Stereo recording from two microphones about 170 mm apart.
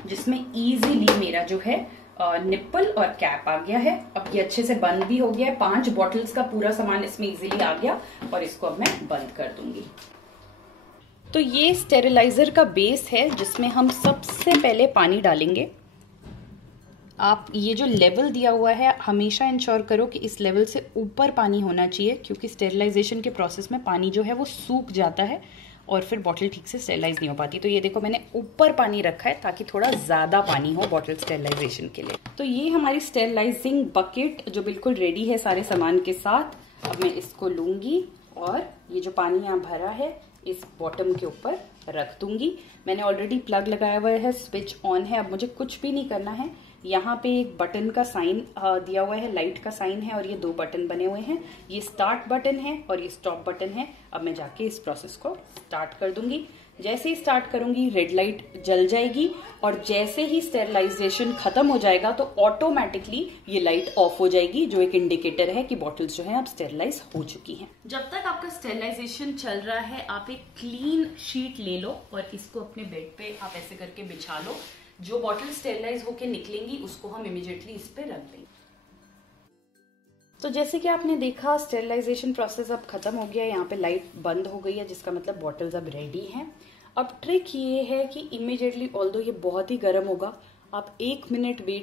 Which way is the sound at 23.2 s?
65° left (ahead or behind).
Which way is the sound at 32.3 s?
35° left (ahead or behind).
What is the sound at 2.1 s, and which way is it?
Speech, 40° right (ahead or behind).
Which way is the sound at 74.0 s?
Centre (ahead or behind).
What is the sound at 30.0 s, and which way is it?
Chopping, 70° left (ahead or behind).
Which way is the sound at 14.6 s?
65° left (ahead or behind).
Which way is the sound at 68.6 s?
Centre (ahead or behind).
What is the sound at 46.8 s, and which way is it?
A woman's voice, 35° left (ahead or behind).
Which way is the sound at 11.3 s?
60° left (ahead or behind).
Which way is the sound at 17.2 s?
65° left (ahead or behind).